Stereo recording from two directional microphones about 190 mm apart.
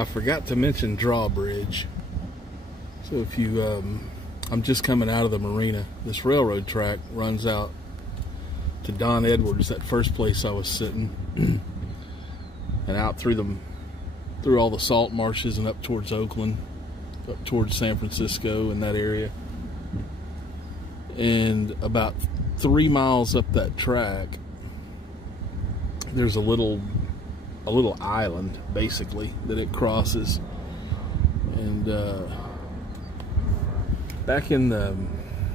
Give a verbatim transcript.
I forgot to mention drawbridge. So if you, um, I'm just coming out of the marina. This railroad track runs out to Don Edwards, that first place I was sitting, and out through the, through all the salt marshes and up towards Oakland, up towards San Francisco and that area. And about three miles up that track, there's a little, a little island basically that it crosses. And uh, back in the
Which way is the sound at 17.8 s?
25° left (ahead or behind).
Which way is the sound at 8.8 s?
20° left (ahead or behind).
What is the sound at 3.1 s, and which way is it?
Speech, 20° left (ahead or behind).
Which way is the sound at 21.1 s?
25° left (ahead or behind).